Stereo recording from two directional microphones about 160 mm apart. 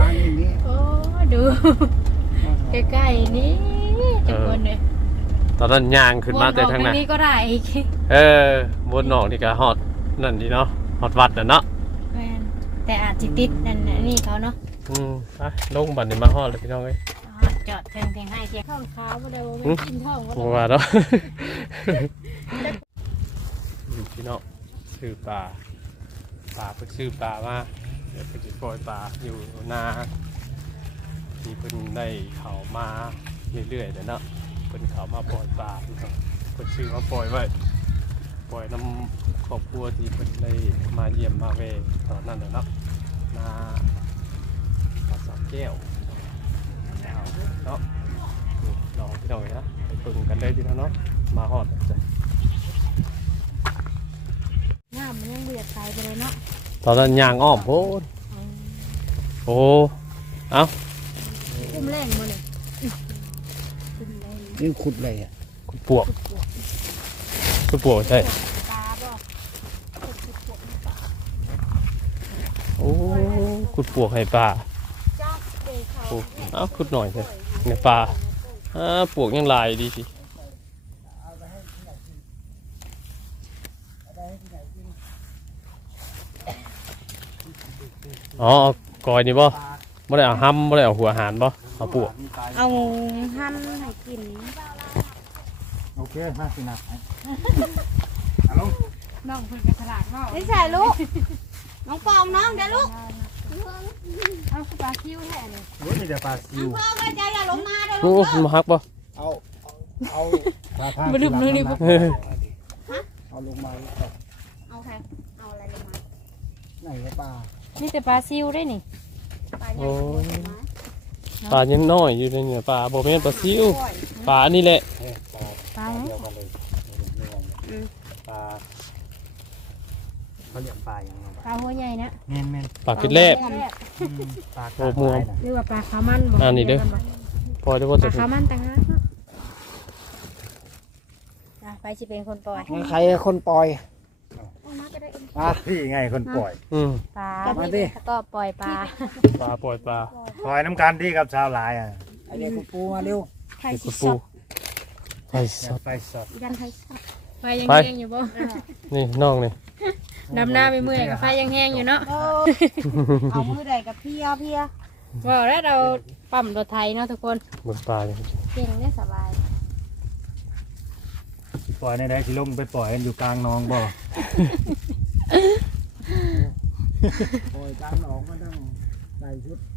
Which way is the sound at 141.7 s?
20° right (ahead or behind).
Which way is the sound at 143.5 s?
20° left (ahead or behind).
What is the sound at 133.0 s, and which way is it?
Speech, 30° left (ahead or behind).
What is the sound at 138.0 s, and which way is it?
Speech, 70° right (ahead or behind).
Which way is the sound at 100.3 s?
10° right (ahead or behind).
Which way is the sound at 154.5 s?
85° left.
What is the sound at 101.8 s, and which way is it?
A child's voice, 45° right (ahead or behind).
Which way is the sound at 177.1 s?
90° right.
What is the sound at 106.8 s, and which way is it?
Child singing, 35° right (ahead or behind).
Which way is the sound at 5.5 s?
15° left (ahead or behind).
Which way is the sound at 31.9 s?
Centre (ahead or behind).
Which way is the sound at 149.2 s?
60° left (ahead or behind).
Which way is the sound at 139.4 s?
25° left (ahead or behind).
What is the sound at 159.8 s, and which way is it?
A child's voice, 90° right.